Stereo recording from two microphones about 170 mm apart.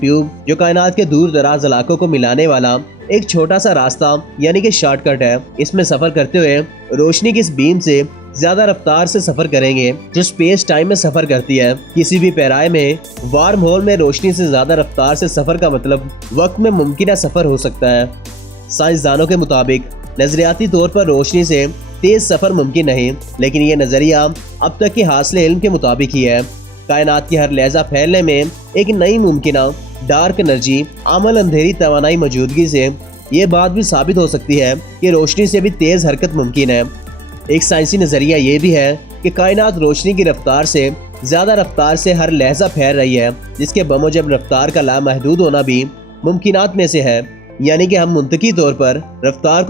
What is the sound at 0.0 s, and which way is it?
Speech, 60° left (ahead or behind).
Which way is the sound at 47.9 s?
50° left (ahead or behind).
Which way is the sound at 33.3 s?
55° left (ahead or behind).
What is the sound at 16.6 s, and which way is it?
Speech, 55° left (ahead or behind).